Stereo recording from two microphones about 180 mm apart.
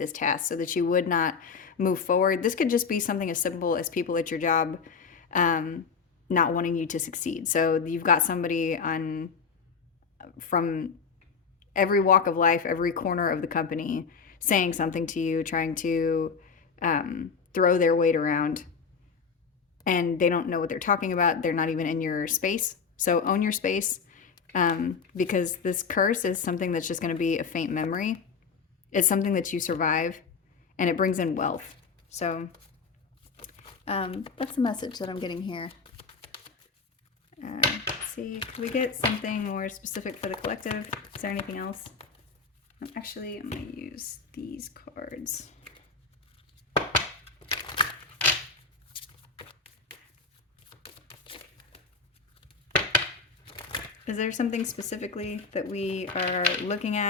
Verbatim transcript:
this task so that you would not move forward. This could just be something as simple as people at your job um, not wanting you to succeed. So you've got somebody on from every walk of life, every corner of the company saying something to you, trying to um, throw their weight around, and they don't know what they're talking about. They're not even in your space. So own your space, um, because this curse is something that's just going to be a faint memory. It's something that you survive, and it brings in wealth. So um, that's the message that I'm getting here. Uh, let's see, can we get something more specific for the collective? Is there anything else? Actually, I'm going to use these cards. Is there something specifically that we are looking at?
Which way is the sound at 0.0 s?
45° left (ahead or behind).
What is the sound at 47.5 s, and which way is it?
Crumpling, 25° left (ahead or behind).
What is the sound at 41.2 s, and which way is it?
Speech, 50° left (ahead or behind).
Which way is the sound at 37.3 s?
45° left (ahead or behind).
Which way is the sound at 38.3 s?
35° left (ahead or behind).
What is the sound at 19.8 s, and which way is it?
Speech, 45° left (ahead or behind).